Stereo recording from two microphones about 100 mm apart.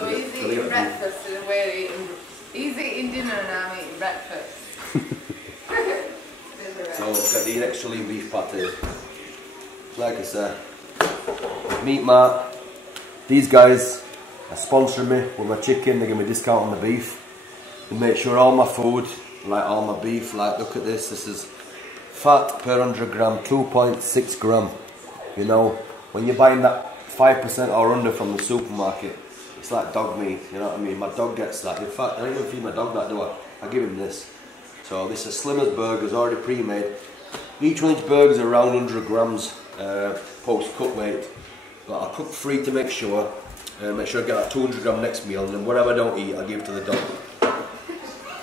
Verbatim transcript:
He's eating breakfast and we're eating... He's eating dinner and I'm eating breakfast. So let's get these extra lean beef patties. Like I said, Meat Mart, these guys are sponsoring me with my chicken. They give me a discount on the beef. They make sure all my food, like all my beef, like look at this, this is fat per one hundred gram, two point six gram. You know, when you're buying that five percent or under from the supermarket, it's like dog meat, you know what I mean? My dog gets that. In fact, I don't even feed my dog that, do I? I give him this. So this is Slimmers burgers, already pre-made. Each one of these burgers are around one hundred grams uh, post-cook weight. But I'll cook three to make sure. Uh, make sure I get that two hundred gram next meal, and then whatever I don't eat, I'll give to the dog.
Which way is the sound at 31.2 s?
5° right (ahead or behind).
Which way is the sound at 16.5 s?
30° right (ahead or behind).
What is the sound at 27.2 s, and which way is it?
Speech, 25° right (ahead or behind).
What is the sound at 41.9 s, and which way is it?
Speech, 5° right (ahead or behind).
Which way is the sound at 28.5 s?
10° right (ahead or behind).